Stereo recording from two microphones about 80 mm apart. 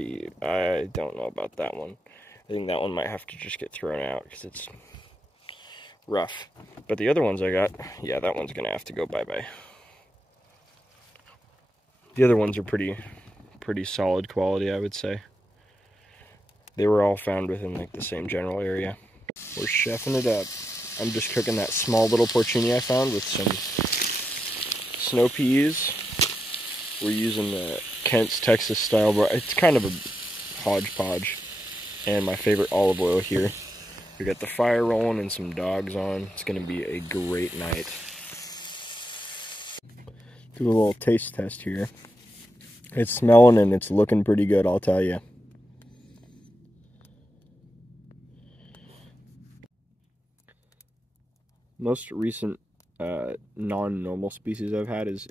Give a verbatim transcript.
I don't know about that one. I think that one might have to just get thrown out because it's rough. But the other ones I got, yeah, that one's going to have to go bye-bye. The other ones are pretty, pretty solid quality, I would say. They were all found within like the same general area. We're chefing it up. I'm just cooking that small little porcini I found with some snow peas. We're using the Kent's Texas style, but it's kind of a hodgepodge. And my favorite olive oil here. We got the fire rolling and some dogs on. It's going to be a great night. Do a little taste test here. It's smelling and it's looking pretty good, I'll tell you. Most recent uh, non-normal species I've had is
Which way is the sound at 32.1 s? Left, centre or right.
Centre.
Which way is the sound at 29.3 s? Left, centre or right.
Left.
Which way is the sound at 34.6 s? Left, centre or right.
Centre.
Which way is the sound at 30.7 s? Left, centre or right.
Centre.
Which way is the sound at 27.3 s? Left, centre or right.
Centre.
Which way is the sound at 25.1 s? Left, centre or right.
Centre.